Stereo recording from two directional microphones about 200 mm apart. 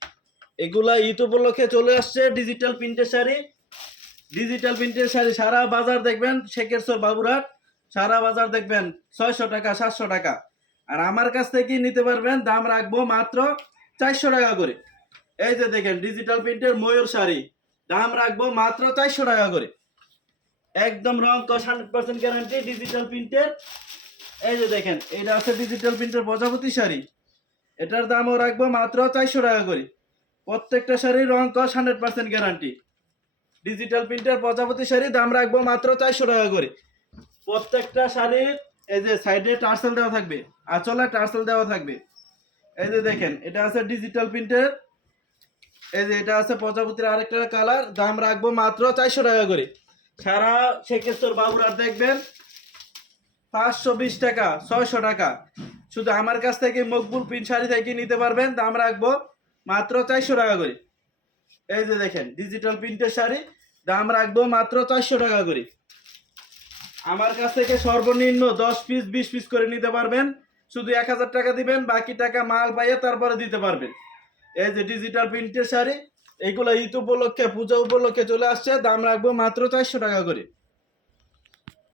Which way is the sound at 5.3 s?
15° left (ahead or behind).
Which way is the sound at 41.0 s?
10° left (ahead or behind).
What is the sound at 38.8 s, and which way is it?
Speech, 50° left (ahead or behind).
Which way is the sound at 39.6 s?
15° left (ahead or behind).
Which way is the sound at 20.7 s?
40° left (ahead or behind).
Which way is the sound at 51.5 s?
50° left (ahead or behind).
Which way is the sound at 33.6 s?
10° left (ahead or behind).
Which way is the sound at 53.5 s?
10° left (ahead or behind).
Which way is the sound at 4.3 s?
55° left (ahead or behind).